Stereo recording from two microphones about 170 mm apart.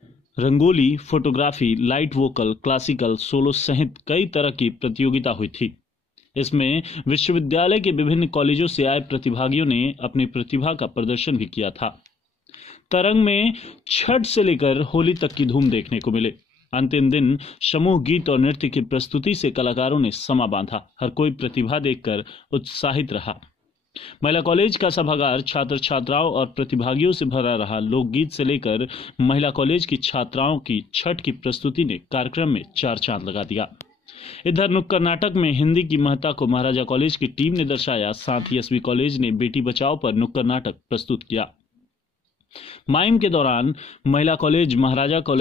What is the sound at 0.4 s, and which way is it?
Speech, 40° left (ahead or behind).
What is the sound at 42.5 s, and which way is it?
Speech, 35° left (ahead or behind).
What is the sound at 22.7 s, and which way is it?
Speech, 35° left (ahead or behind).